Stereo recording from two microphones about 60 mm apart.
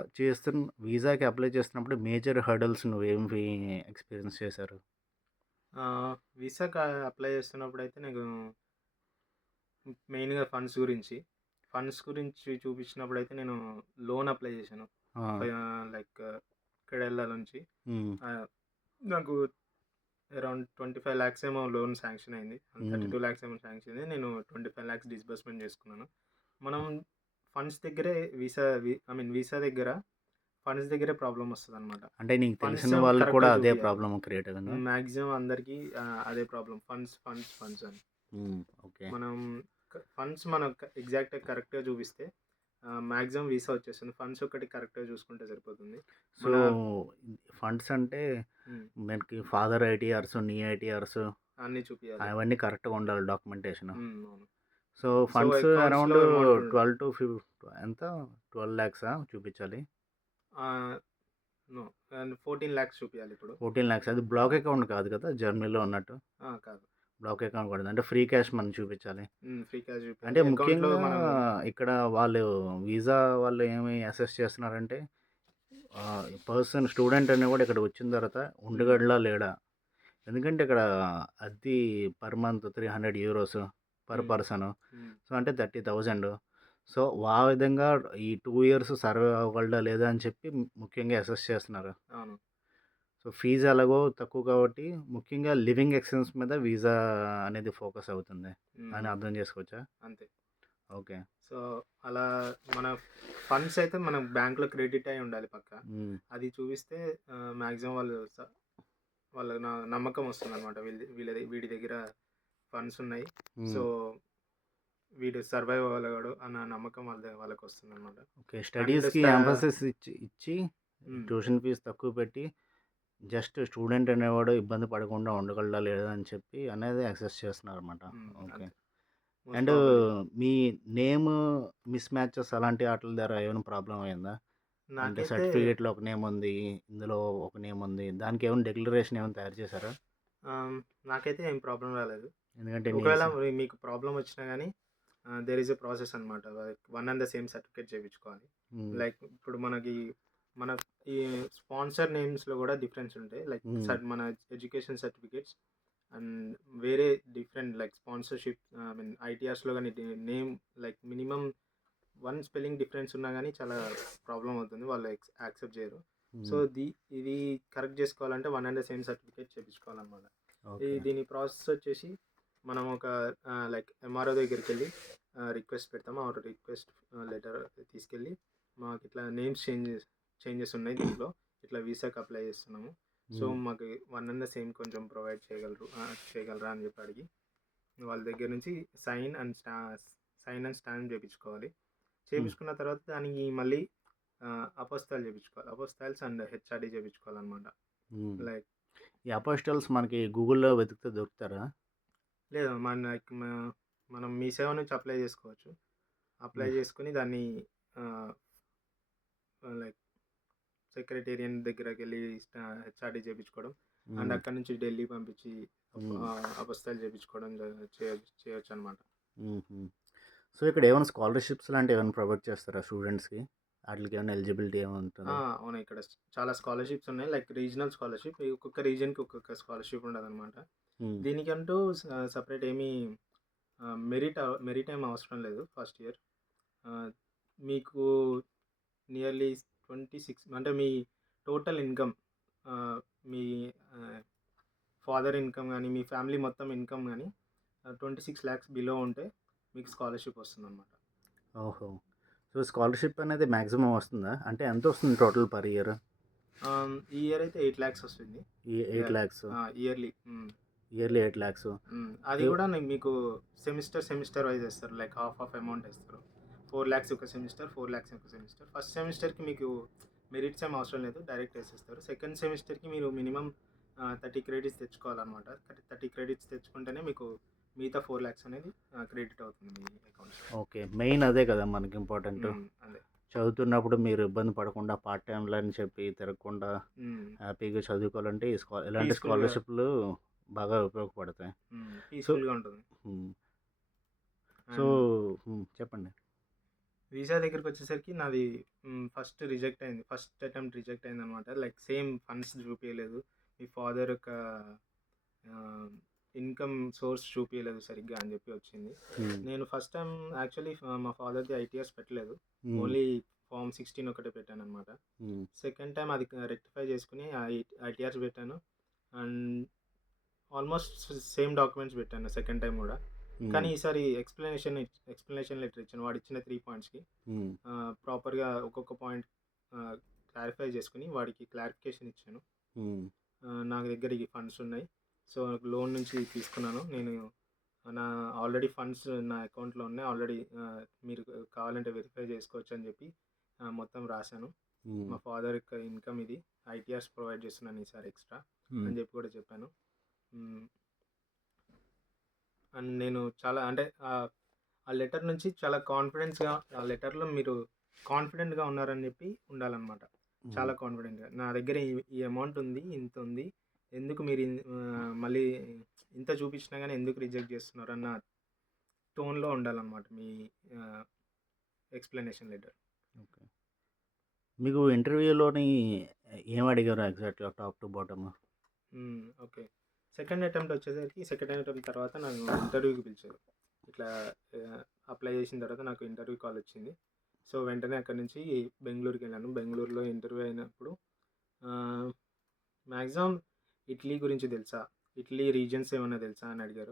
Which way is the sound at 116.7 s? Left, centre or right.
Right.